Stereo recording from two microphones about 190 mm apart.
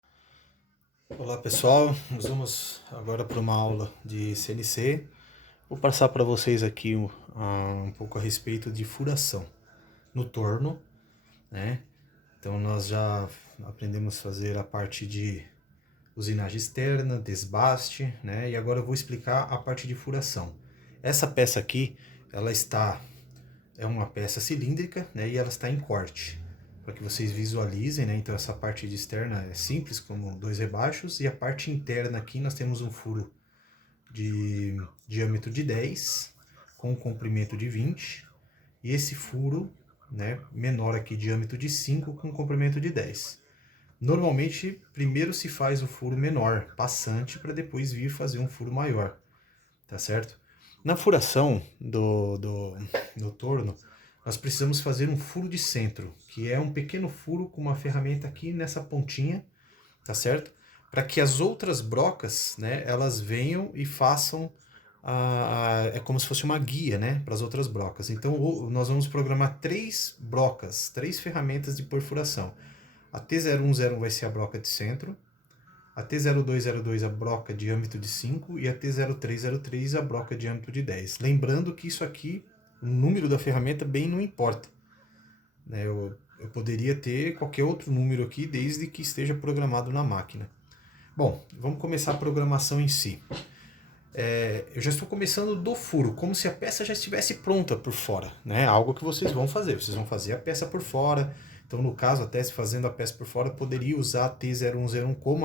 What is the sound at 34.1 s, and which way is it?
Speech, 55° left (ahead or behind).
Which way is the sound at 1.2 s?
35° left (ahead or behind).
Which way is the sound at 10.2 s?
35° left (ahead or behind).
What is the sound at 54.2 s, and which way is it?
Speech, 55° left (ahead or behind).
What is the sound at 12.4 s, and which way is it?
Speech, 50° left (ahead or behind).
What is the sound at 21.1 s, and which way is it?
Speech, 45° left (ahead or behind).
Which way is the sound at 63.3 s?
50° left (ahead or behind).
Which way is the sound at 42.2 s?
50° left (ahead or behind).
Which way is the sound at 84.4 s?
45° left (ahead or behind).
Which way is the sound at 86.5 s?
50° left (ahead or behind).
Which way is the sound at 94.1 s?
50° left (ahead or behind).